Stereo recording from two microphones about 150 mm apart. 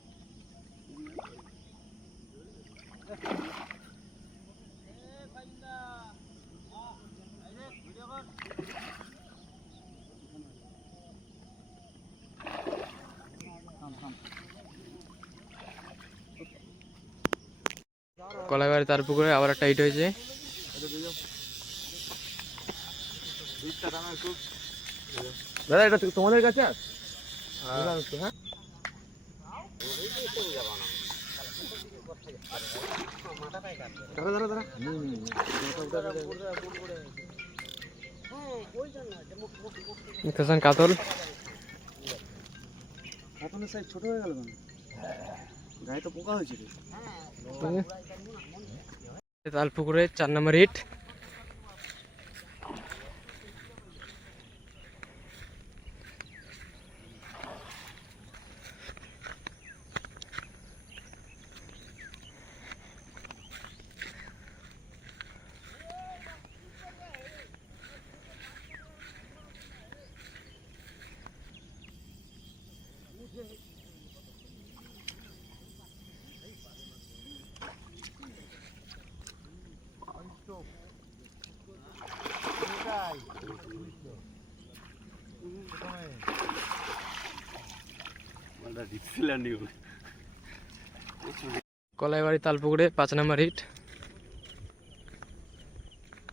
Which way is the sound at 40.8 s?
15° right (ahead or behind).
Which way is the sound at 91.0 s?
20° right (ahead or behind).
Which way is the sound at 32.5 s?
Centre (ahead or behind).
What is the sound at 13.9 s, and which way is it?
Snake, 30° left (ahead or behind).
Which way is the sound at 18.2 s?
20° right (ahead or behind).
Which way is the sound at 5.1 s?
5° right (ahead or behind).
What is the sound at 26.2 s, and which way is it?
Speech, 40° right (ahead or behind).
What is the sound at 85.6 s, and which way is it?
Rowboat, 15° right (ahead or behind).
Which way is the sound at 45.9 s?
30° left (ahead or behind).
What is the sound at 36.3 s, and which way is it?
Speech, 5° right (ahead or behind).